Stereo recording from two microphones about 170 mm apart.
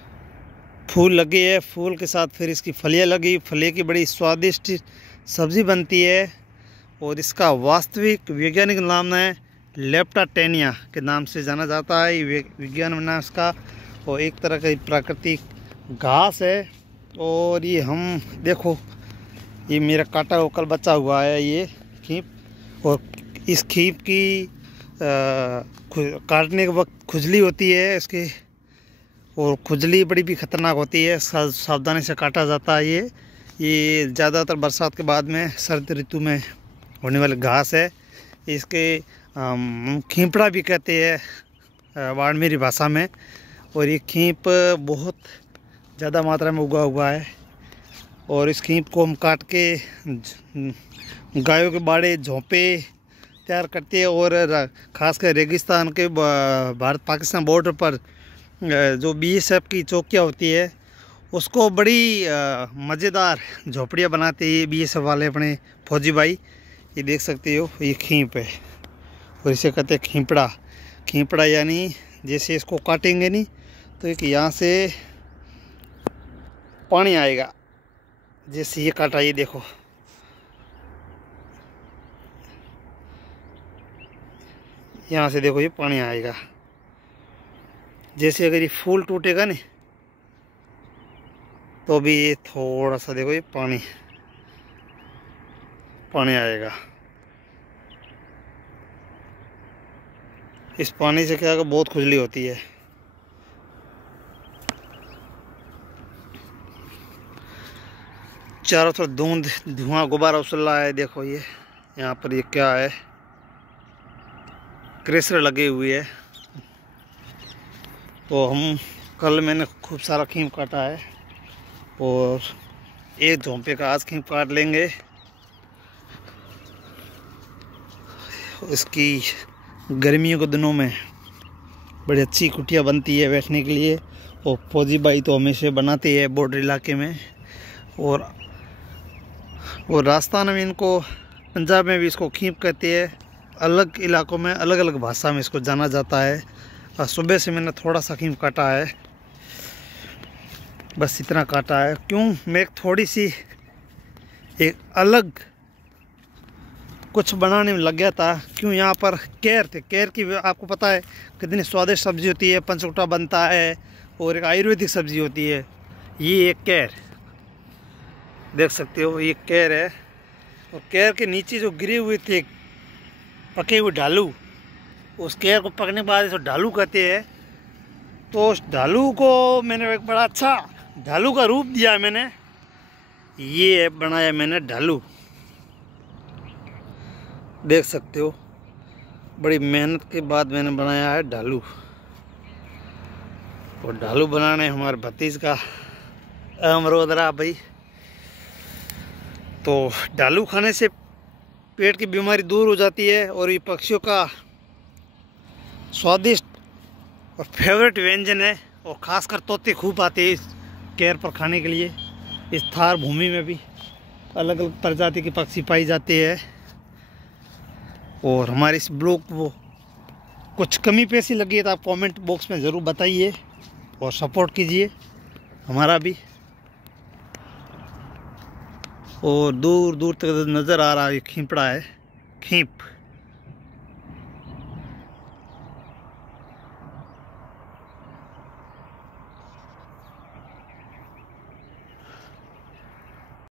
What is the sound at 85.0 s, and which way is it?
Speech, 5° right (ahead or behind).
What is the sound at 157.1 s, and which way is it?
Speech, 15° right (ahead or behind).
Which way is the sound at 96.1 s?
10° right (ahead or behind).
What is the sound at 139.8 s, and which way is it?
Speech, 5° right (ahead or behind).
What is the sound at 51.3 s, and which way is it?
Speech, 25° right (ahead or behind).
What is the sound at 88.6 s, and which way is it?
Speech, 5° right (ahead or behind).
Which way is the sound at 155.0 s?
10° right (ahead or behind).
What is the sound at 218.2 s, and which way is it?
Speech, 10° right (ahead or behind).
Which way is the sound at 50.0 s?
15° right (ahead or behind).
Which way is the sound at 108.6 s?
5° right (ahead or behind).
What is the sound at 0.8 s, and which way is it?
Speech, 10° right (ahead or behind).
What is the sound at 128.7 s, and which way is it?
Speech, 5° left (ahead or behind).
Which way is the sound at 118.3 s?
35° right (ahead or behind).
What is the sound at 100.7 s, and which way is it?
Speech, 10° right (ahead or behind).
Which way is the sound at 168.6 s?
10° right (ahead or behind).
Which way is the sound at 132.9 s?
35° right (ahead or behind).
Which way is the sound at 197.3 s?
15° right (ahead or behind).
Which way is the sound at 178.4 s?
20° right (ahead or behind).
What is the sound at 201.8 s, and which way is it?
Speech, centre (ahead or behind).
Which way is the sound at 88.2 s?
10° right (ahead or behind).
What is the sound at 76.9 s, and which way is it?
Speech, centre (ahead or behind).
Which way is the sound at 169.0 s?
Centre (ahead or behind).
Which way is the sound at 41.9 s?
5° right (ahead or behind).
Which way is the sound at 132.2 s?
35° right (ahead or behind).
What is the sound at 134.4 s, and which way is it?
Speech, 50° right (ahead or behind).